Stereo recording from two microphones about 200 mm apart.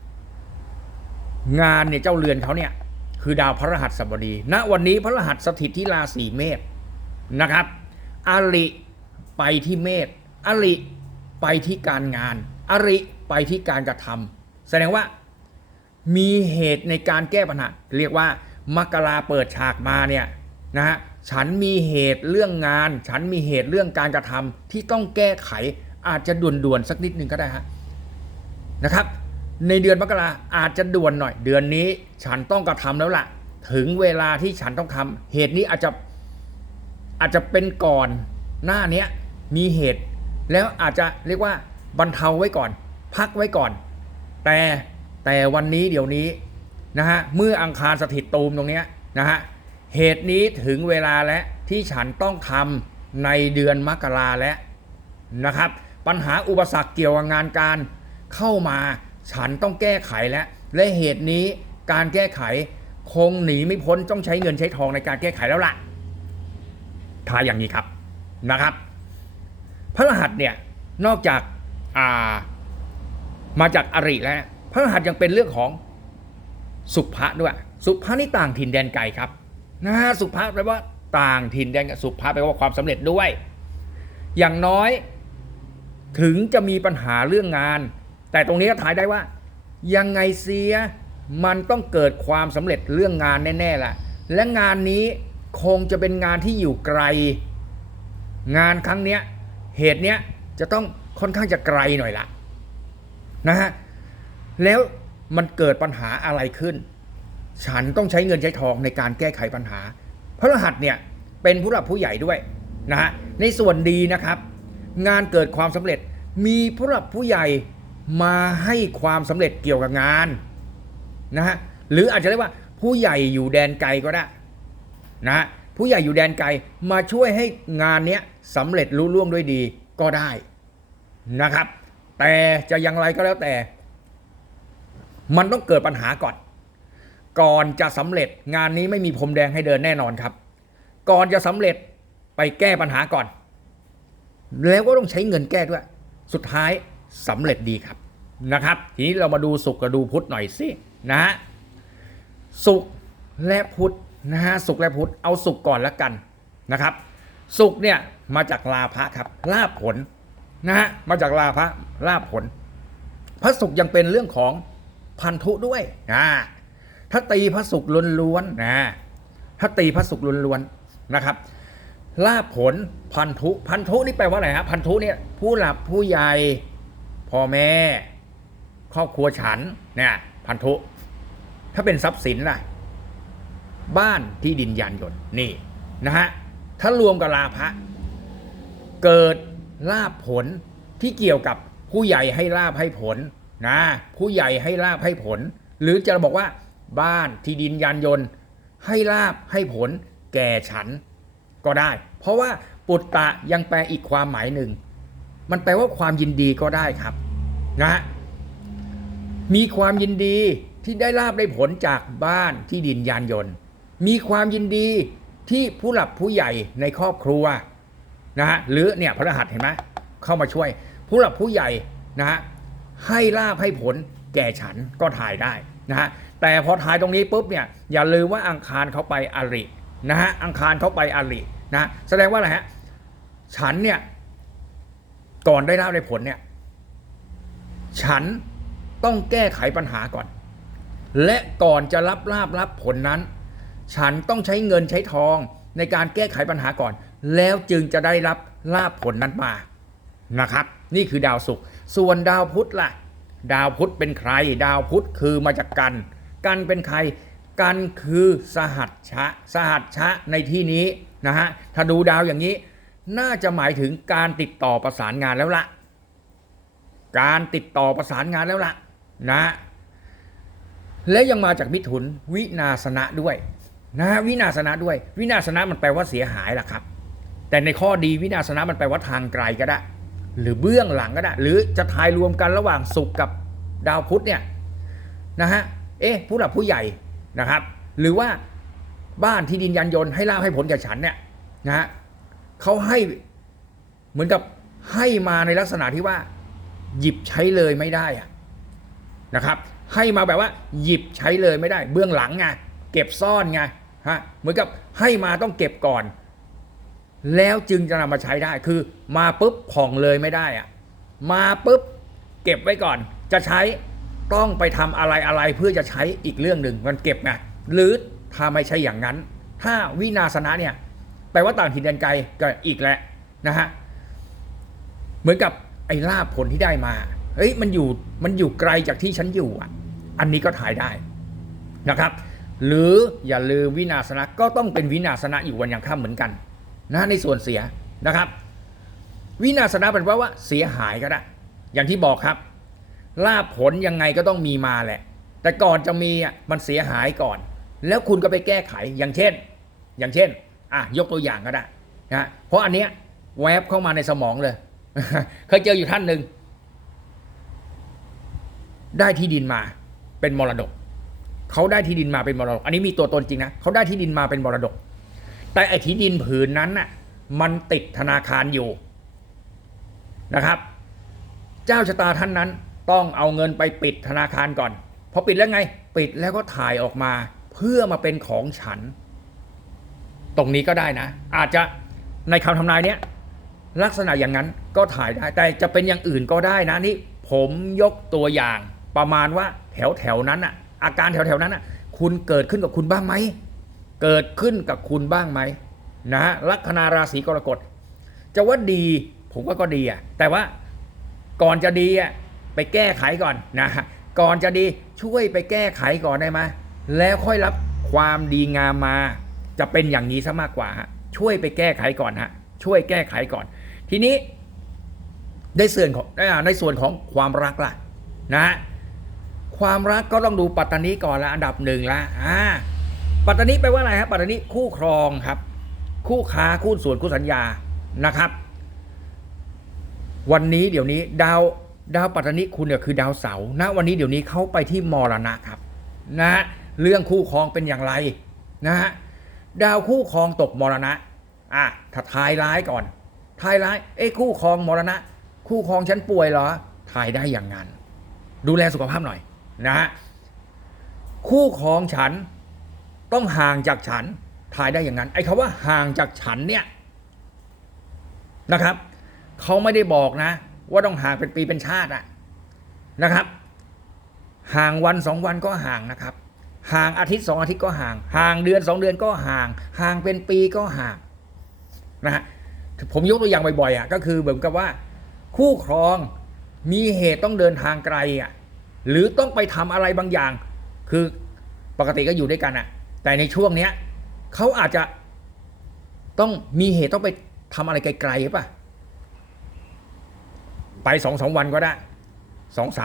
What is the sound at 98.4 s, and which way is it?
Speech, 15° right (ahead or behind).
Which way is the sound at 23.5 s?
10° right (ahead or behind).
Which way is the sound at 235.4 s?
15° right (ahead or behind).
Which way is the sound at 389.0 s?
15° right (ahead or behind).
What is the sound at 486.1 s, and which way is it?
Speech, 20° right (ahead or behind).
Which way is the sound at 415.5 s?
15° right (ahead or behind).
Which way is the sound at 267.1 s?
15° right (ahead or behind).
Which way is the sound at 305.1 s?
15° right (ahead or behind).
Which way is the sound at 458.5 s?
15° right (ahead or behind).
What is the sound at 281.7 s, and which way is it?
A man's voice, 15° right (ahead or behind).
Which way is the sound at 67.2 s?
10° right (ahead or behind).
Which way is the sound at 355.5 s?
Centre (ahead or behind).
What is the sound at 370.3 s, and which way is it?
A man's voice, 15° right (ahead or behind).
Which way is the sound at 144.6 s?
15° right (ahead or behind).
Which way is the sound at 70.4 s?
10° right (ahead or behind).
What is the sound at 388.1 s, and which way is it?
A man's voice, centre (ahead or behind).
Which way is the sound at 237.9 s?
15° right (ahead or behind).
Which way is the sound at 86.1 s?
10° right (ahead or behind).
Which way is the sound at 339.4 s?
15° right (ahead or behind).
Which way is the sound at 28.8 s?
15° right (ahead or behind).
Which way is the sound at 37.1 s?
20° right (ahead or behind).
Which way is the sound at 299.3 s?
20° right (ahead or behind).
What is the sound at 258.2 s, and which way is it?
Speech, 10° right (ahead or behind).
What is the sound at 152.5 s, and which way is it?
A woman's voice, 15° right (ahead or behind).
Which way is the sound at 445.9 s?
15° right (ahead or behind).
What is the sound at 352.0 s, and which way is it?
A man's voice, 15° right (ahead or behind).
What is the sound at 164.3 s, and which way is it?
A man's voice, 15° right (ahead or behind).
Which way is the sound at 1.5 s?
15° right (ahead or behind).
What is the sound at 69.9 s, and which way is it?
Speech, 10° right (ahead or behind).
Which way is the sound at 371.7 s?
20° right (ahead or behind).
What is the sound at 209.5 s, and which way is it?
Speech, 15° right (ahead or behind).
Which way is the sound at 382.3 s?
10° right (ahead or behind).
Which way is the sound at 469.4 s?
15° right (ahead or behind).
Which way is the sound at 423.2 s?
10° right (ahead or behind).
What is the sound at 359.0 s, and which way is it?
A man's voice, 20° right (ahead or behind).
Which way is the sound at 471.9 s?
15° right (ahead or behind).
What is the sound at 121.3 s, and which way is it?
A man's voice, 10° right (ahead or behind).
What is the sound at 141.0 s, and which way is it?
Speech, 10° right (ahead or behind).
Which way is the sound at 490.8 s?
15° right (ahead or behind).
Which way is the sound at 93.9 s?
10° right (ahead or behind).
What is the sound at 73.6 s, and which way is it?
A man's voice, 10° right (ahead or behind).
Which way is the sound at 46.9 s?
15° right (ahead or behind).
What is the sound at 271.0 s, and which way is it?
Speech, 20° right (ahead or behind).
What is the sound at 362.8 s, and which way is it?
A man's voice, 15° right (ahead or behind).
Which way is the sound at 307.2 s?
15° right (ahead or behind).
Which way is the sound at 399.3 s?
5° right (ahead or behind).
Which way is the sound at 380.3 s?
Centre (ahead or behind).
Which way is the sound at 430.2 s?
15° right (ahead or behind).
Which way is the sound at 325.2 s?
15° right (ahead or behind).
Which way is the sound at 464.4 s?
10° right (ahead or behind).